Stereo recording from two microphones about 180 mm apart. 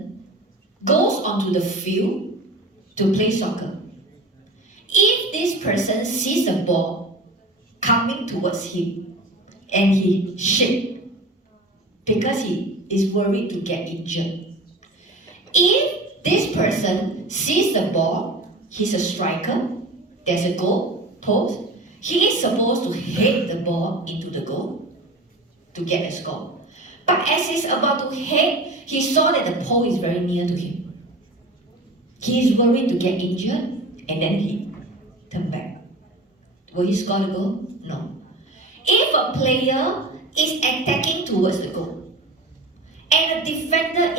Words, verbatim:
goes onto the field to play soccer. If this person sees a ball coming towards him and he shakes because he is worried to get injured. If this person sees the ball, he's a striker, there's a goal post, he is supposed to head the ball into the goal to get a score. But as he's about to head, he saw that the pole is very near to him. He is worried to get injured, and then he turned back. Will he score the goal? No. If a player is attacking towards the goal, and a defender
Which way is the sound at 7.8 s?
45° left (ahead or behind).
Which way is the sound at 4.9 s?
45° left (ahead or behind).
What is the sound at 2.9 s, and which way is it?
Speech, 45° left (ahead or behind).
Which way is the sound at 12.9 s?
40° left (ahead or behind).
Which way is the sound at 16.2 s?
40° left (ahead or behind).